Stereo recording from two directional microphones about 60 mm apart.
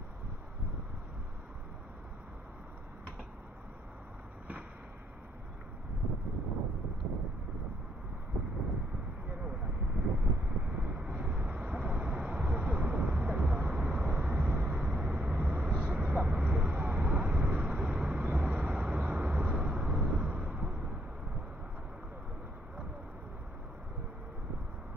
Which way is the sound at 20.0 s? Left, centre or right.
Right.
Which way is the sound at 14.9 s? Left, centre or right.
Right.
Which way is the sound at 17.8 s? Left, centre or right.
Centre.